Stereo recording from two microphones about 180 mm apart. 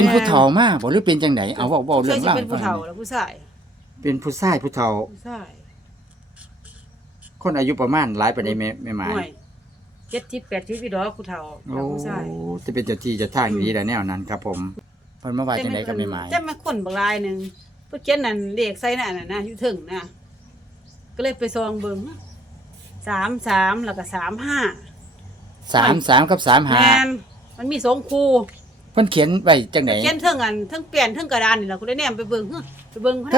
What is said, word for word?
เป็นผู้เฒ่ามาบ่หรือเป็นจังไดเอาเว้าเว้าเรื่องล่างเป็นผู้เฒ่าแล้วผู้ชายเป็นผู้ชายผู้เฒ่าผู้ชายคนอายุประมาณหลายปานใดแม่แม่หมายเจ็ดสิบ แปดสิบพี่ดอกผู้เฒ่าแล้วผู้ชายโอ้จะเป็นเจ้าที่เจ้าทางดีแหละแนวนั้นครับผมเพิ่นมาว่าจังไดกับแม่หมายแต่มาคนบักหลายนึงเพิ่นเขียนนั่นเลขใส่นั่นน่ะนะอยู่ถึงนะก็เลยไปซองเบิ่งสามสามแล้วก็สามห้าสามสามกับสามห้าแม่นมันมีสองคู่เพิ่นเขียนไว้จังได๋เขียนเทิงอันเทิงเปลี่ยนเทิงกระดานนี่ล่ะกูได้แนมไปเบิ่งเฮ้อไปเบิ่ง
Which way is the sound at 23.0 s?
Centre (ahead or behind).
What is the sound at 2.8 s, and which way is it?
Speech, centre (ahead or behind).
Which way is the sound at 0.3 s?
25° right (ahead or behind).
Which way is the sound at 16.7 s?
Centre (ahead or behind).